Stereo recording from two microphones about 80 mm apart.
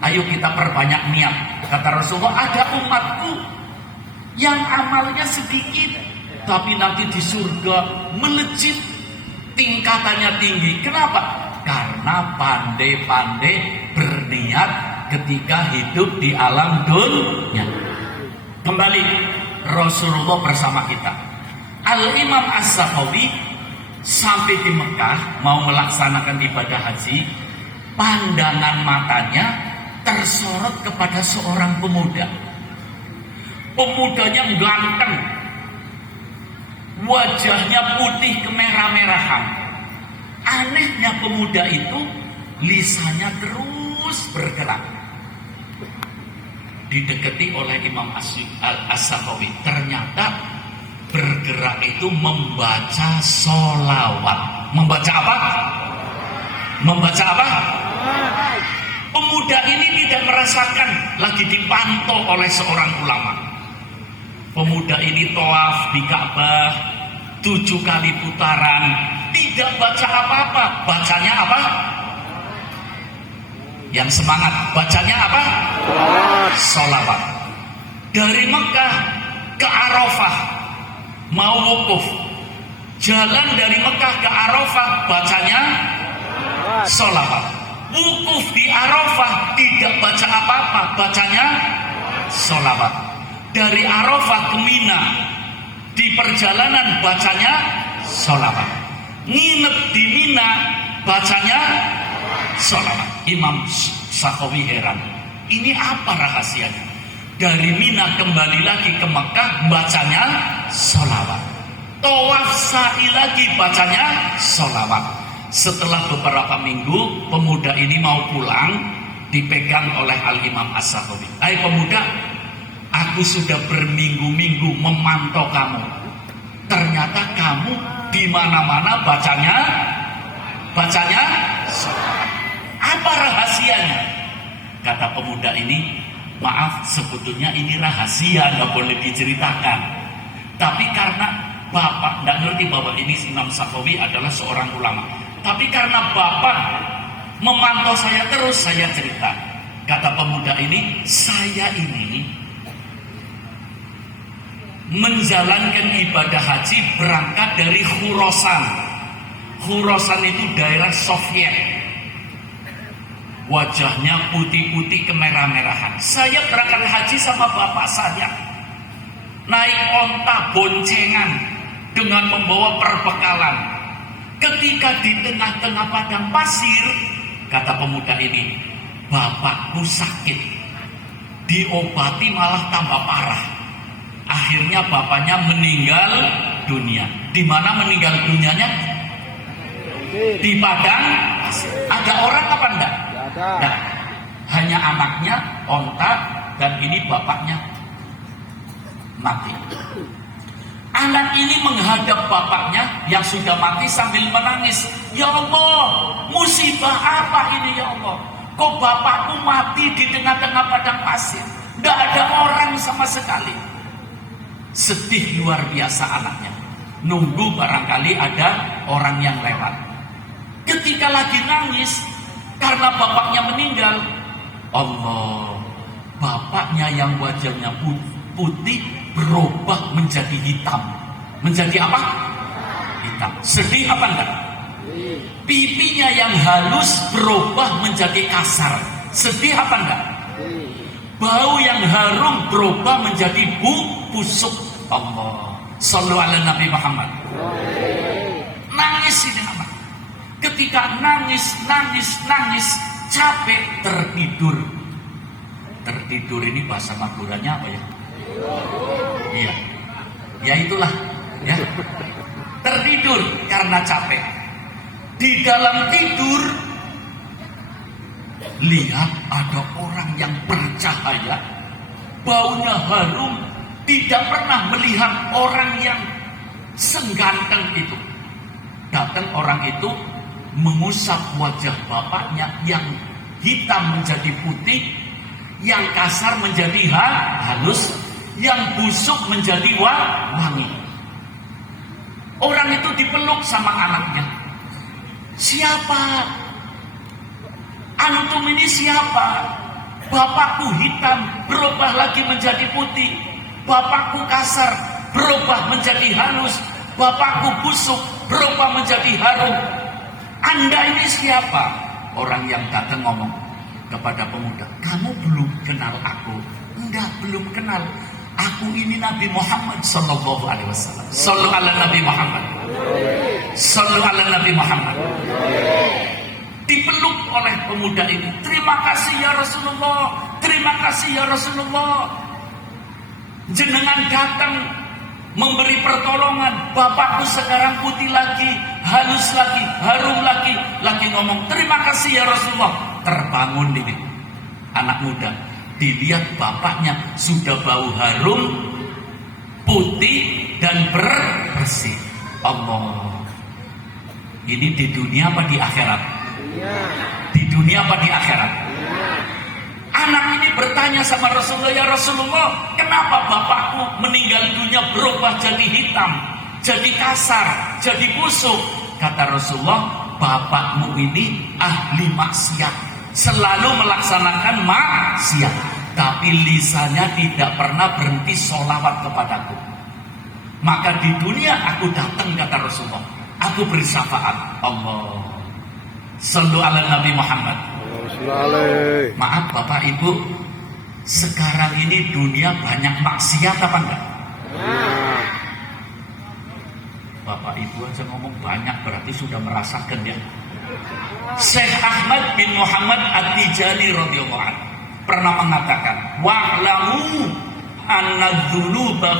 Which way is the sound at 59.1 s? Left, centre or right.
Right.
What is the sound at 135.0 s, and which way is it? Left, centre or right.
A man's voice, right.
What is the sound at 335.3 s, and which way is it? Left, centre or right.
A man's voice, right.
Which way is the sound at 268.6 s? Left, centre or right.
Right.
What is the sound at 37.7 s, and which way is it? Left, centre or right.
A woman's voice, right.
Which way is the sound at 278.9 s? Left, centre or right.
Right.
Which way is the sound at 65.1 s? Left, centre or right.
Right.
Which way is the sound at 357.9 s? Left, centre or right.
Right.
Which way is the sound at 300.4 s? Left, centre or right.
Right.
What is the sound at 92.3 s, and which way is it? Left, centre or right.
A man's voice, right.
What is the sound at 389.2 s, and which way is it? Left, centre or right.
A man's voice, right.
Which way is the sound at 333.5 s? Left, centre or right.
Right.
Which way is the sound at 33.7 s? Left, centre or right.
Right.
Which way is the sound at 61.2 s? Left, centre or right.
Right.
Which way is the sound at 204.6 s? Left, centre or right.
Right.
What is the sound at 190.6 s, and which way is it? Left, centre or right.
A man's voice, right.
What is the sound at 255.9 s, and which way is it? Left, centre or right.
A woman's voice, right.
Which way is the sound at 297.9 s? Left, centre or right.
Right.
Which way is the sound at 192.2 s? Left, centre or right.
Right.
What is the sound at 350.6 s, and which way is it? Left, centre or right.
Speech, right.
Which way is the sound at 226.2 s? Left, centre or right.
Right.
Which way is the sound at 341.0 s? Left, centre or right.
Right.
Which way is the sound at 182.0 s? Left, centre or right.
Right.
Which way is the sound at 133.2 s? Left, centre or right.
Right.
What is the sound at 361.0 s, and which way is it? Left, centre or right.
Speech, right.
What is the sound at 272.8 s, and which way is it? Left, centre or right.
A woman's voice, right.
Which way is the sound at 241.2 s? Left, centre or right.
Right.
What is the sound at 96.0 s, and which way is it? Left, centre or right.
Speech, right.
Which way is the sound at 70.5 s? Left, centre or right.
Right.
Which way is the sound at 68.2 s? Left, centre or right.
Right.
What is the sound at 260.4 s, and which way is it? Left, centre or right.
A man's voice, right.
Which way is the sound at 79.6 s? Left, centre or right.
Right.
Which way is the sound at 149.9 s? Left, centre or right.
Right.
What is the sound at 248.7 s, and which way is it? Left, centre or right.
Speech, right.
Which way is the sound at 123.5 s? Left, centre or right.
Right.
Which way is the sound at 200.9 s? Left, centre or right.
Right.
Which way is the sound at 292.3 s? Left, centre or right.
Right.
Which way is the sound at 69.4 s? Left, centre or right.
Right.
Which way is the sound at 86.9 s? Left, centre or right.
Right.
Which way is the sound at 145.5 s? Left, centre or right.
Right.